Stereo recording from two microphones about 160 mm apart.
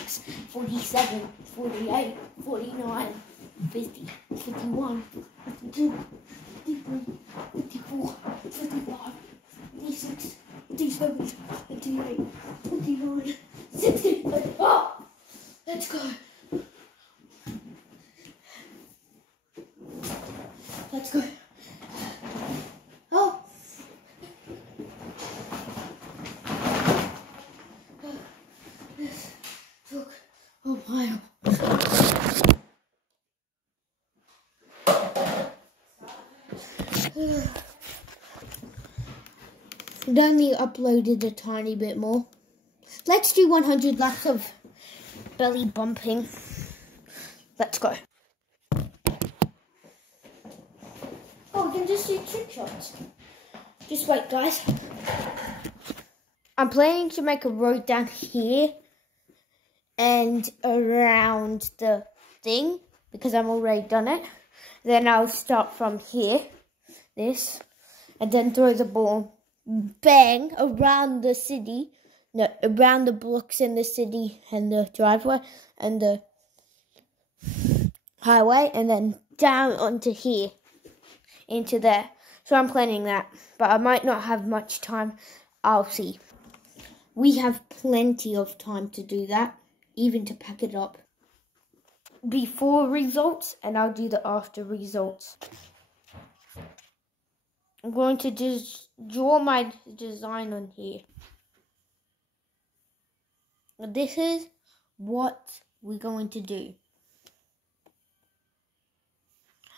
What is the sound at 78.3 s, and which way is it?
A woman's voice, 30° right (ahead or behind).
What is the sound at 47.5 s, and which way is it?
Speech, 5° left (ahead or behind).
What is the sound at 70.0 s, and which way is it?
Child singing, 55° right (ahead or behind).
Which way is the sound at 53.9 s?
35° right (ahead or behind).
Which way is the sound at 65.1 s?
10° right (ahead or behind).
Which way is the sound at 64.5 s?
5° left (ahead or behind).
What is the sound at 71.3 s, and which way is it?
A woman's voice, 40° right (ahead or behind).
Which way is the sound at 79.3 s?
10° right (ahead or behind).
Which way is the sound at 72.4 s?
50° right (ahead or behind).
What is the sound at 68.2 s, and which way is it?
A woman's voice, 35° right (ahead or behind).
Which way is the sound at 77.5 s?
60° right (ahead or behind).